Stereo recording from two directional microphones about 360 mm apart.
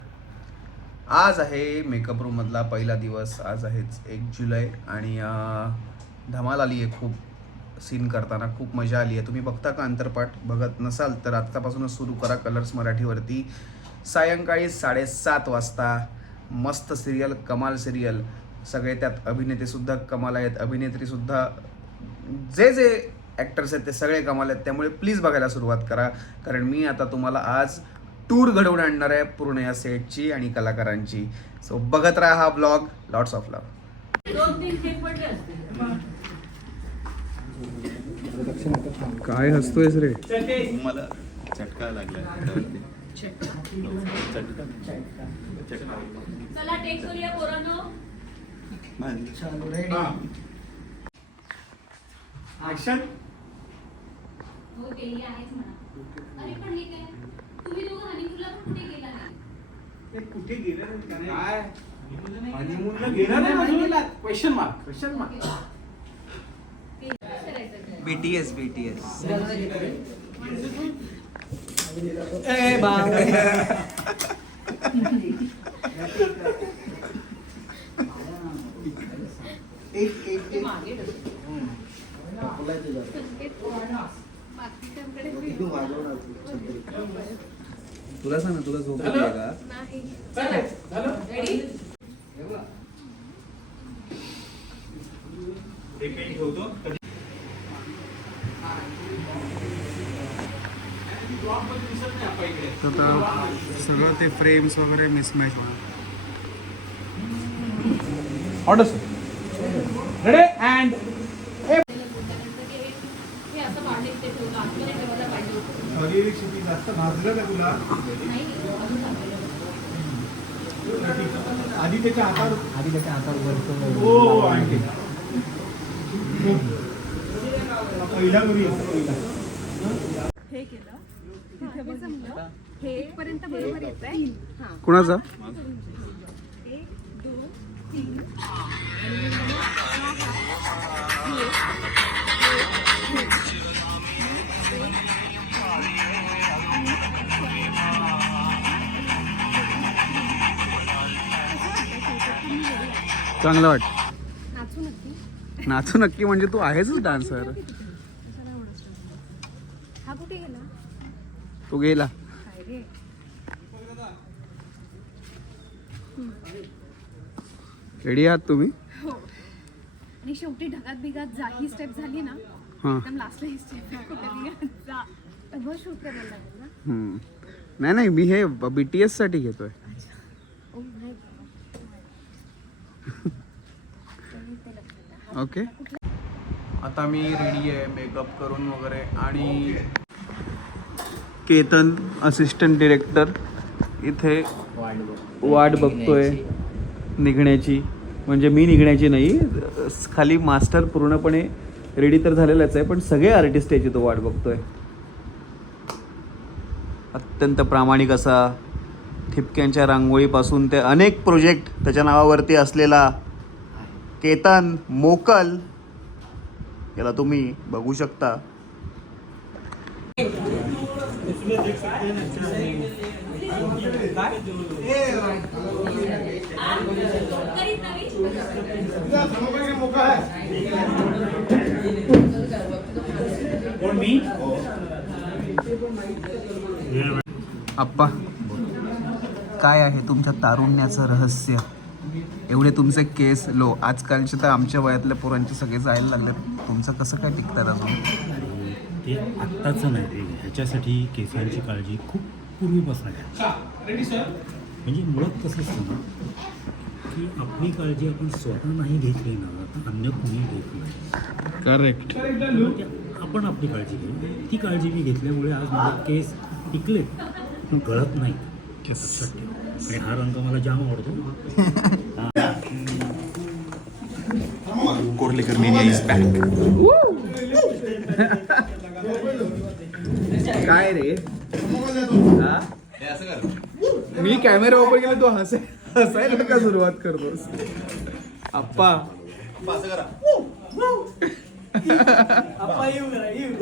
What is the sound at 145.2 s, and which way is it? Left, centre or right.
Music, left.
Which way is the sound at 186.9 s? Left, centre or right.
Centre.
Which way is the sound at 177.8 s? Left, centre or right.
Centre.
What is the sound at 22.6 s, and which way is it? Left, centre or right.
A man's voice, centre.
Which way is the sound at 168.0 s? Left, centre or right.
Centre.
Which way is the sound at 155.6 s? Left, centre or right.
Centre.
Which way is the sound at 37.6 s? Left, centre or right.
Centre.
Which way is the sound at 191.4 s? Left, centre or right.
Centre.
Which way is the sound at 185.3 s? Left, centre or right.
Centre.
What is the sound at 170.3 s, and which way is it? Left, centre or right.
Speech, centre.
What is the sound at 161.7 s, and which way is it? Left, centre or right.
Speech, centre.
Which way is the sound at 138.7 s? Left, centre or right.
Centre.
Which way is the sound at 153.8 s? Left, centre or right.
Left.